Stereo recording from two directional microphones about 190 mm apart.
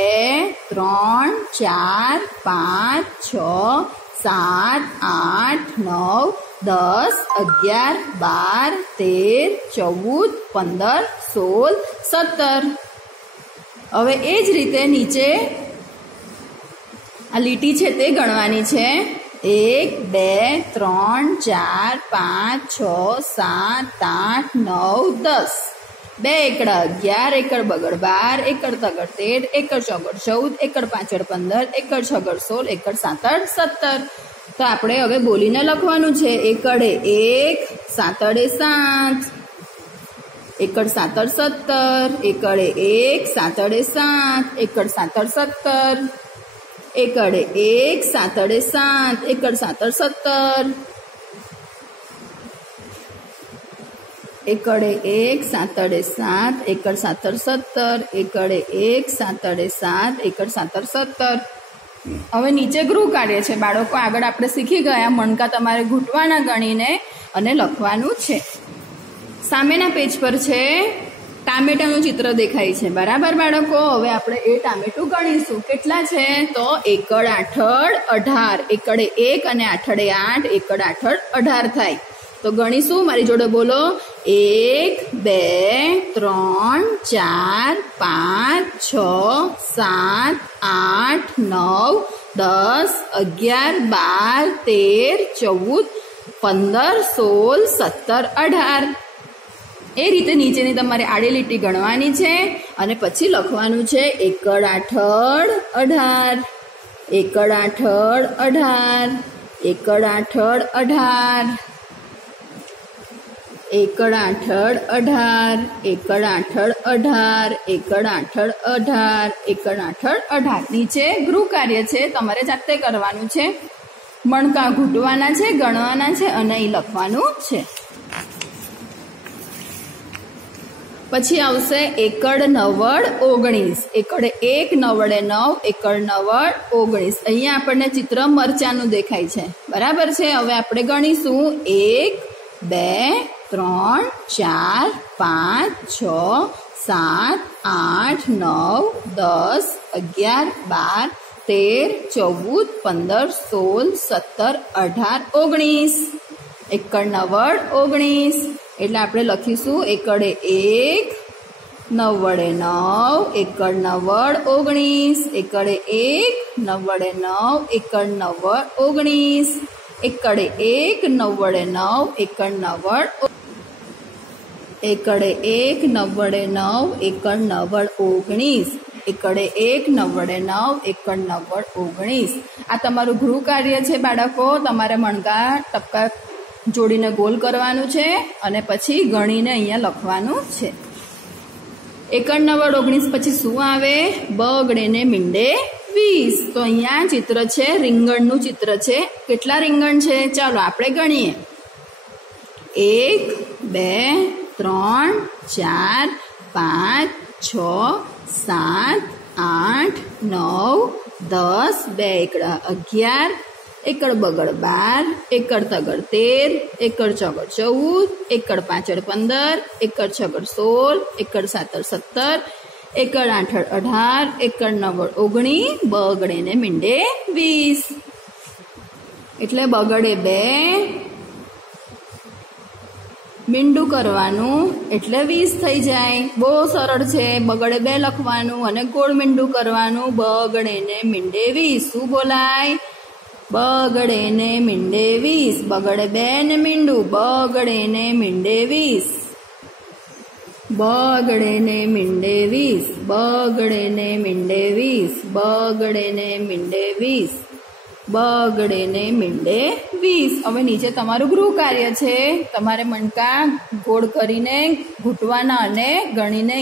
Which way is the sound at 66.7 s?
5° right (ahead or behind).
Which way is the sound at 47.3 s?
5° right (ahead or behind).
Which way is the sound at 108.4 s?
35° left (ahead or behind).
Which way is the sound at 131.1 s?
Centre (ahead or behind).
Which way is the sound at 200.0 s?
5° right (ahead or behind).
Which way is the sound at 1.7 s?
20° left (ahead or behind).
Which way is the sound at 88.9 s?
5° left (ahead or behind).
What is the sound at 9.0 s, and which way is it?
A woman's voice, 5° right (ahead or behind).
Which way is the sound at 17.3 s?
5° right (ahead or behind).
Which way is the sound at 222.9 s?
5° right (ahead or behind).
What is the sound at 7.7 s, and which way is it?
Speech, 25° left (ahead or behind).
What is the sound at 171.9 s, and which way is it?
A woman's voice, 5° right (ahead or behind).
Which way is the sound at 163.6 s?
15° left (ahead or behind).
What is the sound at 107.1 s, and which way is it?
A woman's voice, 5° right (ahead or behind).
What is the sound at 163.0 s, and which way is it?
A woman's voice, centre (ahead or behind).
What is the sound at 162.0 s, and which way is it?
A man's voice, 30° left (ahead or behind).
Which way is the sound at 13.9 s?
Centre (ahead or behind).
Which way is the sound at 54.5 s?
15° right (ahead or behind).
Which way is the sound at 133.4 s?
5° right (ahead or behind).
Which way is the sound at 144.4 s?
25° left (ahead or behind).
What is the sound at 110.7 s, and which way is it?
A woman's voice, 5° right (ahead or behind).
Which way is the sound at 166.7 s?
25° left (ahead or behind).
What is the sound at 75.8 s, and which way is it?
A woman's voice, centre (ahead or behind).